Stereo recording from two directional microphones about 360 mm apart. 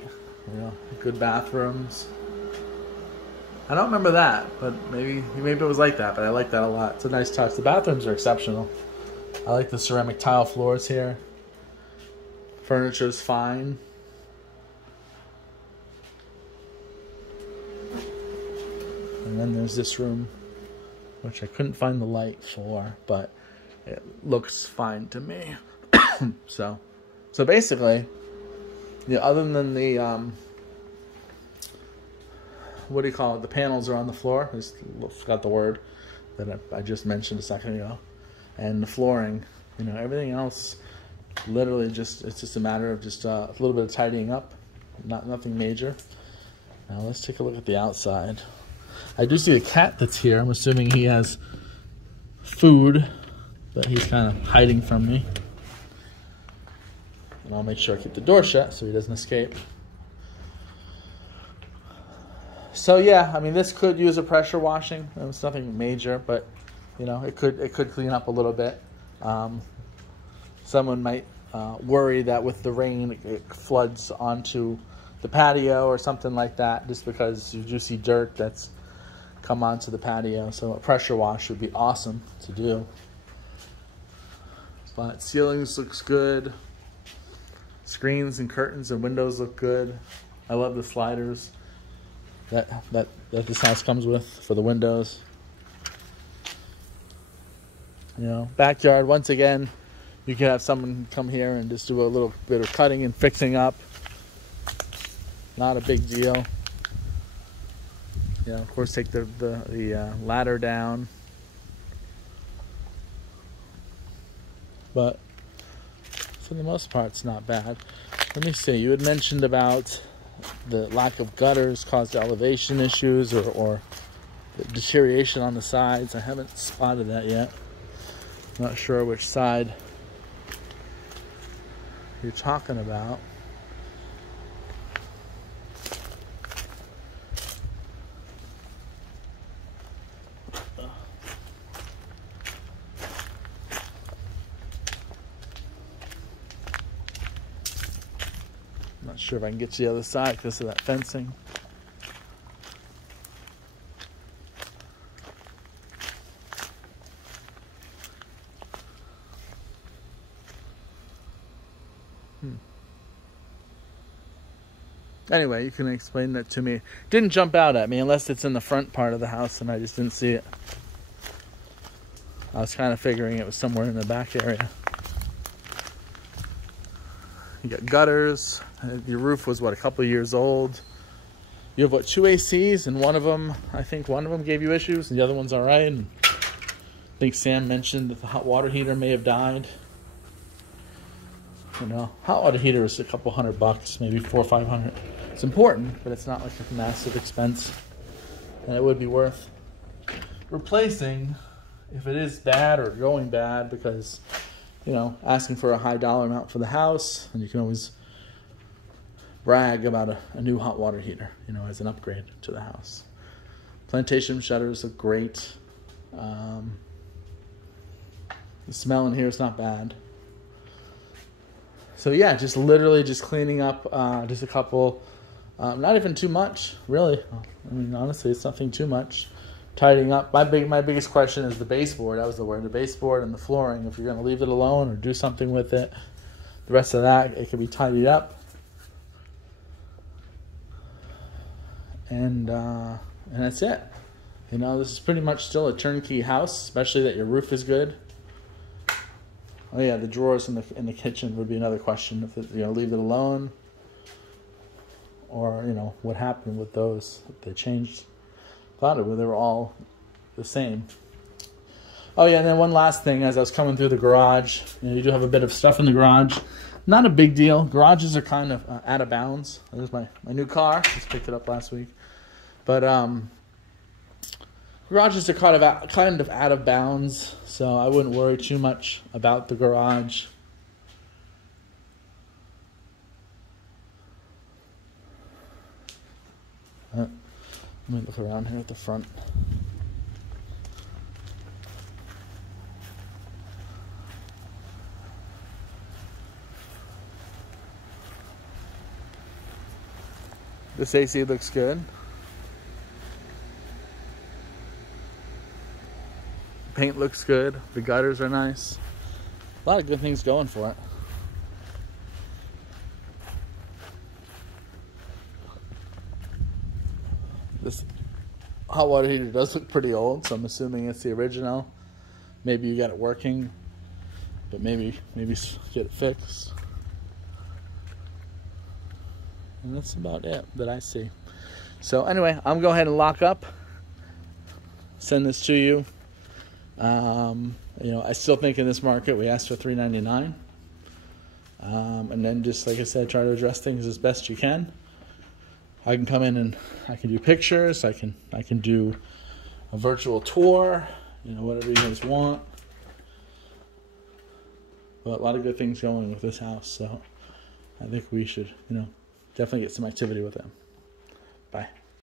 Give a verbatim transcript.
You know, good bathrooms. I don't remember that, but maybe maybe it was like that, but I like that a lot. It's a nice touch. The bathrooms are exceptional. I like the ceramic tile floors here. Furniture's fine. And then there's this room, which I couldn't find the light for, but it looks fine to me. so, so basically, yeah, other than the, um, what do you call it? The panels are on the floor. I just forgot the word that I, I just mentioned a second ago. And the flooring, you know, everything else, literally just, it's just a matter of just uh, a little bit of tidying up. Not nothing major. Now let's take a look at the outside. I do see the cat that's here. I'm assuming he has food that he's kind of hiding from me. And I'll make sure I keep the door shut so he doesn't escape. So yeah, I mean, this could use a pressure washing. It's nothing major, but you know, it could it could clean up a little bit. Um, someone might uh, worry that with the rain it floods onto the patio or something like that, just because you do see dirt that's come onto the patio. So a pressure wash would be awesome to do. But ceilings looks good. Screens and curtains and windows look good. I love the sliders that that that this house comes with for the windows. You know, backyard, once again, you can have someone come here and just do a little bit of cutting and fixing up. Not a big deal. You know, of course, take the the, the uh, ladder down. But for the most part, it's not bad. Let me see. You had mentioned about the lack of gutters caused elevation issues or, or the deterioration on the sides. I haven't spotted that yet. Not sure which side you're talking about. Not sure if I can get to the other side because of that fencing. Hmm. Anyway, you can explain that to me. Didn't jump out at me unless it's in the front part of the house and I just didn't see it. I was kind of figuring it was somewhere in the back area. You got gutters. Your roof was, what, a couple of years old. you have what, two A Cs, and one of them, I think one of them gave you issues, and the other one's all right. And I think Sam mentioned that the hot water heater may have died. You know, hot water heater is a couple hundred bucks, maybe four or five hundred. It's important, but it's not like a massive expense that it would be worth replacing if it is bad or going bad, because, you know, asking for a high dollar amount for the house, and you can always brag about a, a new hot water heater, you know, as an upgrade to the house. Plantation shutters look great. Um, the smell in here is not bad. So yeah, just literally just cleaning up uh, just a couple, um, not even too much, really. I mean, honestly, it's nothing too much. Tidying up. My big, my biggest question is the baseboard. That was the word, the baseboard and the flooring. If you're going to leave it alone or do something with it, the rest of that, it can be tidied up. And, uh, and that's it. You know, this is pretty much still a turnkey house, especially that your roof is good. Oh yeah, the drawers in the in the kitchen would be another question. If it, you know, leave it alone, or you know what happened with those? If they changed, thought it they were all the same. Oh yeah, and then one last thing. As I was coming through the garage, you know, you do have a bit of stuff in the garage. Not a big deal. Garages are kind of uh, out of bounds. There's my my new car. Just picked it up last week, but um. Garages are kind of out, kind of out of bounds, so I wouldn't worry too much about the garage. Uh, let me look around here at the front. This A C looks good. Paint looks good. The gutters are nice. A lot of good things going for it. This hot water heater does look pretty old, so I'm assuming it's the original. Maybe you got it working, but maybe maybe get it fixed. And that's about it that I see. So anyway, I'm gonna go ahead and lock up. Send this to you. Um, you know, I still think in this market we asked for three ninety-nine, um, and then just like I said, try to address things as best you can. I can come in and I can do pictures. I can I can do a virtual tour. You know, whatever you guys want. But a lot of good things going with this house, so I think we should, you know, definitely get some activity with them. Bye.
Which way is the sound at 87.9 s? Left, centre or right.
Centre.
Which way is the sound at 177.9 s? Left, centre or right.
Centre.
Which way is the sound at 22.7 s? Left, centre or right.
Centre.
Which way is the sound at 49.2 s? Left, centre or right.
Centre.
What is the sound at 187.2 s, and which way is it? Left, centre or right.
Speech, right.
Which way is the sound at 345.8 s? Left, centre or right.
Centre.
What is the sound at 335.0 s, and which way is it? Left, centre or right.
Speech, centre.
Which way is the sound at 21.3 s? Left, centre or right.
Centre.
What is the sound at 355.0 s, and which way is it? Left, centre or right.
Speech, centre.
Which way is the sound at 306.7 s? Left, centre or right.
Centre.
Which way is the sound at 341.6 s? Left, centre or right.
Right.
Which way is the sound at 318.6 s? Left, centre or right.
Centre.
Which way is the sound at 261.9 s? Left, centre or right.
Centre.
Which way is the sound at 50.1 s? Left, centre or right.
Left.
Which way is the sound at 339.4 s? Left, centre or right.
Centre.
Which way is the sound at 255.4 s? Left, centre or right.
Centre.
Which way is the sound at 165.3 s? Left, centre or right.
Centre.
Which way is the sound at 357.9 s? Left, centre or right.
Centre.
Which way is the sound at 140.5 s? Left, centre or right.
Centre.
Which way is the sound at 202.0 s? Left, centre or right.
Centre.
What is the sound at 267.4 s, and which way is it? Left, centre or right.
Speech, left.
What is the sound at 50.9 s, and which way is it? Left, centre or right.
Speech, centre.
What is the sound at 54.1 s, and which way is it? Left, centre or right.
Speech, left.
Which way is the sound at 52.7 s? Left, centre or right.
Centre.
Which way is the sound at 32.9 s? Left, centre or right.
Centre.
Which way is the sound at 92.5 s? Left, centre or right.
Centre.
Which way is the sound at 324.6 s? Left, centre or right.
Centre.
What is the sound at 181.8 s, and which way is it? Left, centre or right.
Speech, centre.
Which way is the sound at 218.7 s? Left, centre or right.
Centre.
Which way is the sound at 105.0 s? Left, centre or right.
Centre.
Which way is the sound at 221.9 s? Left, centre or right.
Centre.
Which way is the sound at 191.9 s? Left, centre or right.
Centre.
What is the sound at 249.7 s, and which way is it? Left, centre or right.
A man's voice, centre.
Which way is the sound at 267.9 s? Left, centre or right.
Centre.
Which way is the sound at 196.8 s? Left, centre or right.
Centre.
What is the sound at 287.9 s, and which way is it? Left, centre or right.
Speech, centre.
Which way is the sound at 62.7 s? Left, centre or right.
Centre.